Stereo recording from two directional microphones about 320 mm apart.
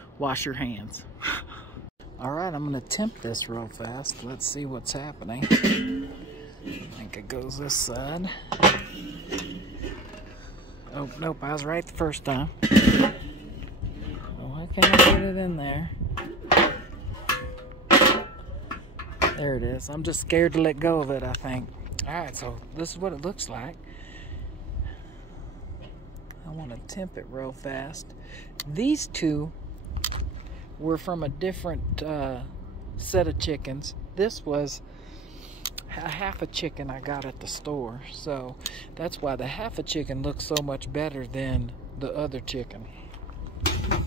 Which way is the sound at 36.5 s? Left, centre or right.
Centre.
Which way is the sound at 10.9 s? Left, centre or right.
Centre.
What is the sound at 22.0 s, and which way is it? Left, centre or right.
Speech, centre.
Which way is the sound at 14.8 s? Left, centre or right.
Centre.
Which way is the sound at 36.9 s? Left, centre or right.
Centre.